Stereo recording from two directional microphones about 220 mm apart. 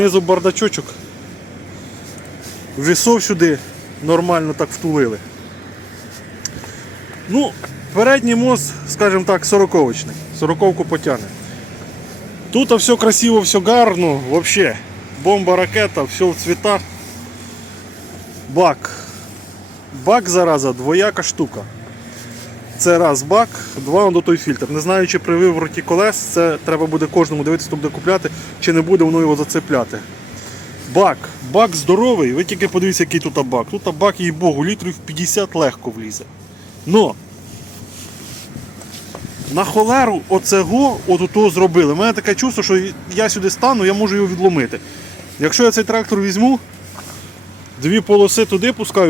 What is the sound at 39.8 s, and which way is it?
Speech, centre (ahead or behind).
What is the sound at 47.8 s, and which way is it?
Speech, 5° left (ahead or behind).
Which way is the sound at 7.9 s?
5° left (ahead or behind).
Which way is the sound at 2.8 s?
10° left (ahead or behind).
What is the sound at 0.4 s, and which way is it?
Speech, 10° left (ahead or behind).